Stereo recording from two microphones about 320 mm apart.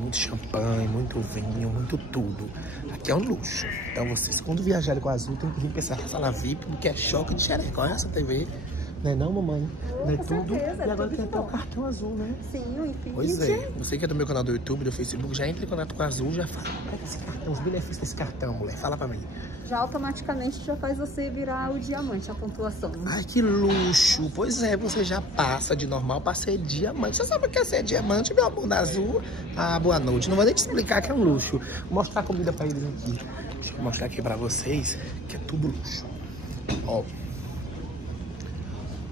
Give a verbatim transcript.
Muito champanhe, muito vinho, muito tudo. Aqui é um luxo. Então vocês, quando viajarem com a Azul, tem que vir pensar na sala V I P, porque é choque de xereca. Olha essa T V. Não é não, mamãe? Não é tudo? Certeza, e agora tem até o cartão Azul, né? Sim, o Infinity. Pois é. Você que é do meu canal do YouTube, do Facebook, já entra em contato com a Azul, já fala. Pega esse cartão, os benefícios desse cartão, mulher. Fala pra mim. Já automaticamente já faz você virar o diamante, a pontuação. Ai, que luxo. Pois é, você já passa de normal pra ser diamante. Você sabe o que é ser diamante, meu amor, da Azul? Ah, boa noite. Não vou nem te explicar que é um luxo. Vou mostrar a comida pra eles aqui. Deixa eu mostrar aqui pra vocês que é tudo luxo. Ó.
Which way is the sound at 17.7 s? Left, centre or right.
Centre.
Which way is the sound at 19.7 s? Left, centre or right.
Centre.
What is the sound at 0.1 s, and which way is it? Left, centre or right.
Speech, centre.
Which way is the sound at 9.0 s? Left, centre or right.
Centre.